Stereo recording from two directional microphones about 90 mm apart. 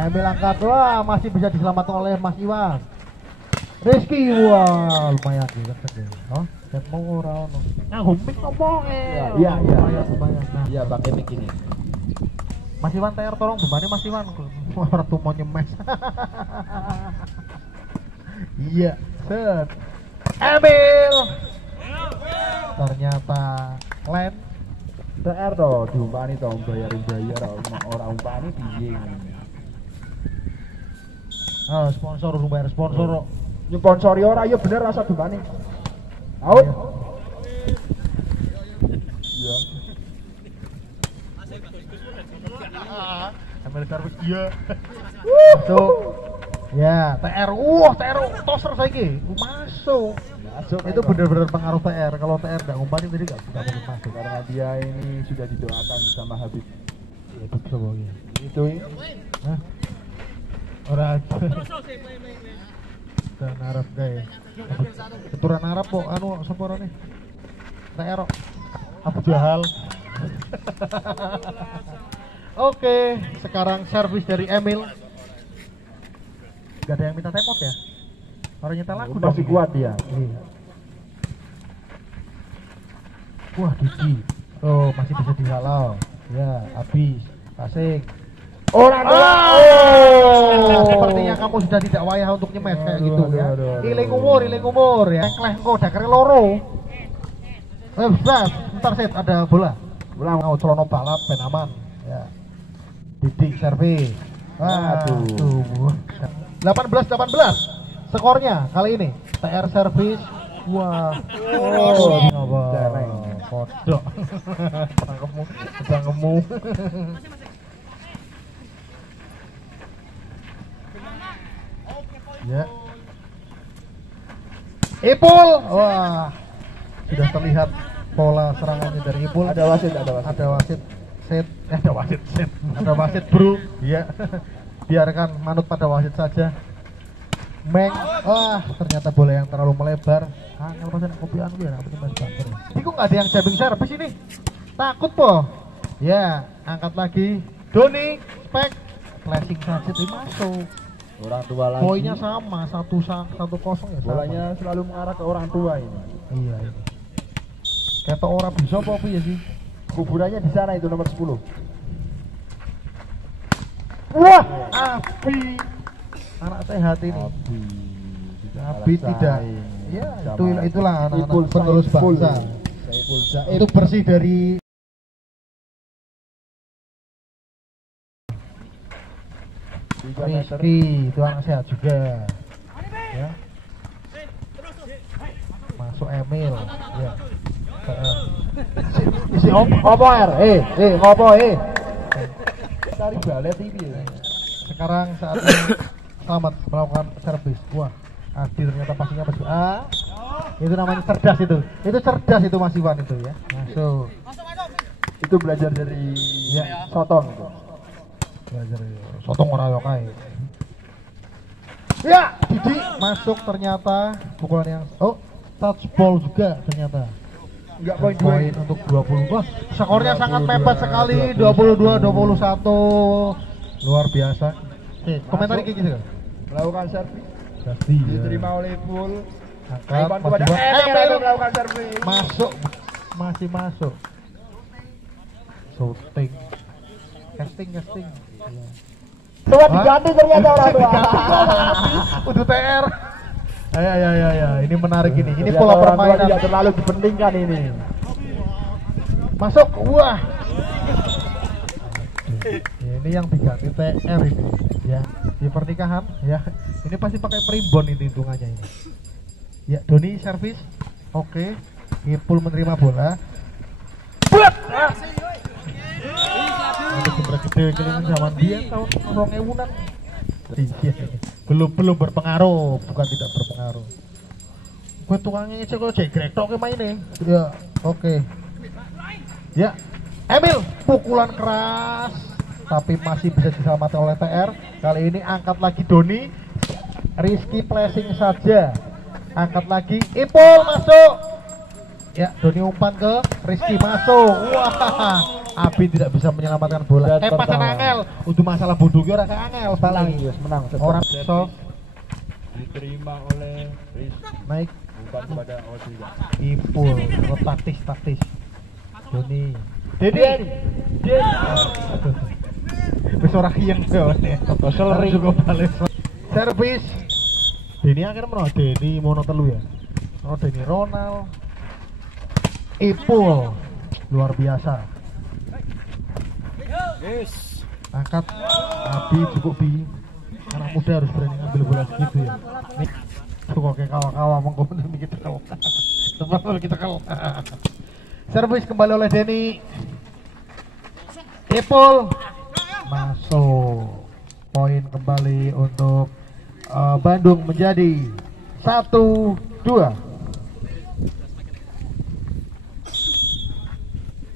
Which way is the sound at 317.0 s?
50° right (ahead or behind).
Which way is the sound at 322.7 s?
25° right (ahead or behind).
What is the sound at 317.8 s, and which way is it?
Speech, 25° right (ahead or behind).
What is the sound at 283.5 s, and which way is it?
Speech, 30° right (ahead or behind).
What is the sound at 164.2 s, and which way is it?
Speech, 25° right (ahead or behind).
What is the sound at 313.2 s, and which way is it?
Speech, 15° right (ahead or behind).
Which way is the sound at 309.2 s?
20° right (ahead or behind).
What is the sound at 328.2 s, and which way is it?
Speech, 30° left (ahead or behind).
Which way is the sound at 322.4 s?
35° right (ahead or behind).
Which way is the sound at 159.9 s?
30° right (ahead or behind).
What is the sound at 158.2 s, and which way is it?
Speech, 25° right (ahead or behind).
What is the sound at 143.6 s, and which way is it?
Speech, 25° right (ahead or behind).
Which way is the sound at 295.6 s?
5° left (ahead or behind).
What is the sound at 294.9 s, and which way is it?
Speech, 10° right (ahead or behind).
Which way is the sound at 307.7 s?
25° right (ahead or behind).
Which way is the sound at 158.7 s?
5° right (ahead or behind).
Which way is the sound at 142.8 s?
25° right (ahead or behind).